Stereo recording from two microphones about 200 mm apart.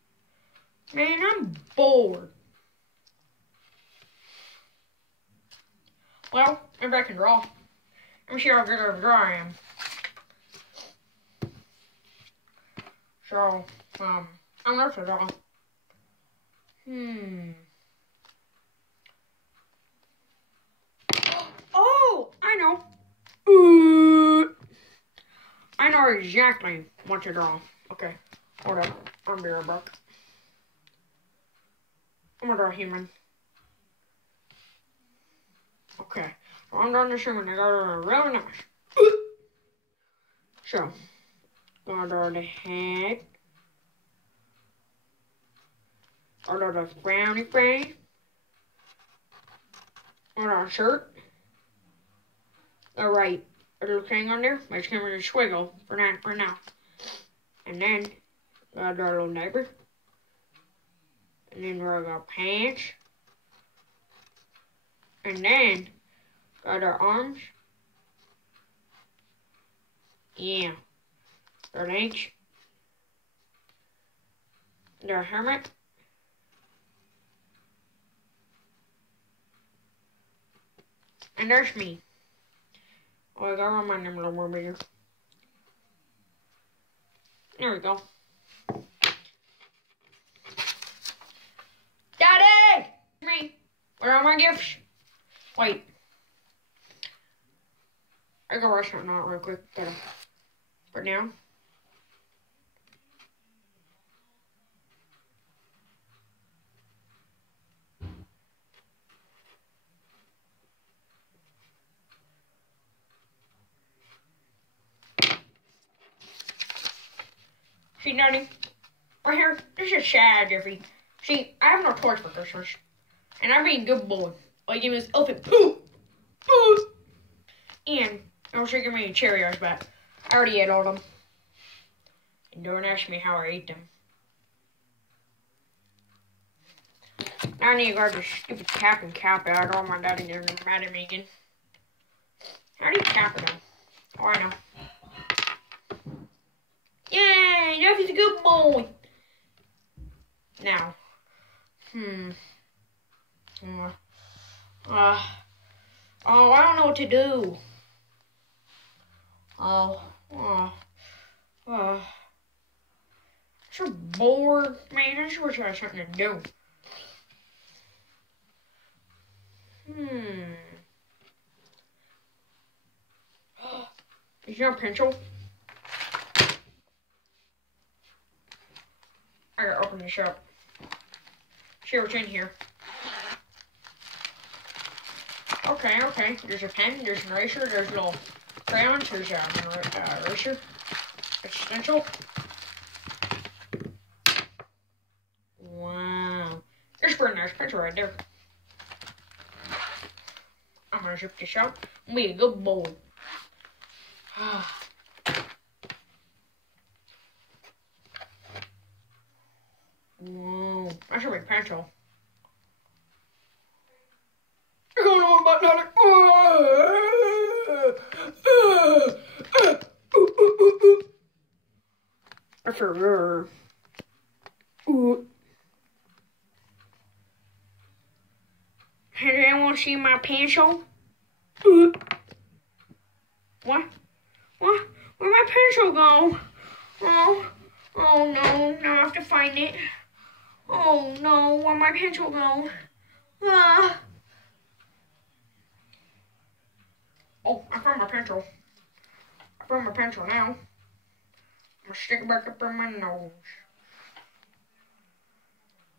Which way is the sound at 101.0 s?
30° right (ahead or behind).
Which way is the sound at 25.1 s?
30° right (ahead or behind).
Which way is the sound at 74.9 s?
30° right (ahead or behind).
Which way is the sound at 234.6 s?
40° right (ahead or behind).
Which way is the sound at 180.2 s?
45° right (ahead or behind).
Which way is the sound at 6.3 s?
30° right (ahead or behind).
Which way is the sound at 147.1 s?
30° right (ahead or behind).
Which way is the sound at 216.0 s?
30° right (ahead or behind).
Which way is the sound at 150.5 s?
30° right (ahead or behind).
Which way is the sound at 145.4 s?
10° left (ahead or behind).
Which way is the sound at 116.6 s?
20° right (ahead or behind).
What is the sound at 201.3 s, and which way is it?
Speech, 30° right (ahead or behind).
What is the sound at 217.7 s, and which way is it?
Whimper, 30° right (ahead or behind).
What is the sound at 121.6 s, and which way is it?
Speech, 30° right (ahead or behind).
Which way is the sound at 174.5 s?
35° right (ahead or behind).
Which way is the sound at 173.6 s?
35° right (ahead or behind).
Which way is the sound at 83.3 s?
35° right (ahead or behind).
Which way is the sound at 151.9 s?
60° right (ahead or behind).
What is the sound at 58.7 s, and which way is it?
Speech, 35° right (ahead or behind).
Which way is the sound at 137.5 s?
40° right (ahead or behind).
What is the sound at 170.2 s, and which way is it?
Speech, 35° right (ahead or behind).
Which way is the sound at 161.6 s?
55° right (ahead or behind).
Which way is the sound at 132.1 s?
30° right (ahead or behind).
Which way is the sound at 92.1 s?
30° right (ahead or behind).